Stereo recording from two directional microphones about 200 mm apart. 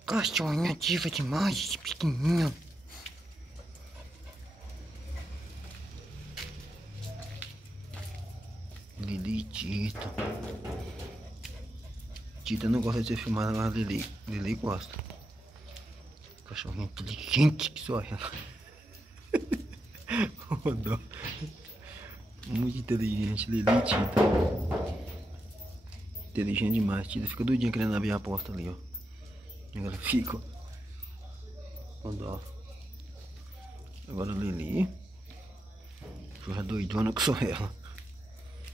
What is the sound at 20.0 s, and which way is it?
Speech, 5° right (ahead or behind).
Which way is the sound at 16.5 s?
5° right (ahead or behind).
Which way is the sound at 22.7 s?
10° right (ahead or behind).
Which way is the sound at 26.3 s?
10° right (ahead or behind).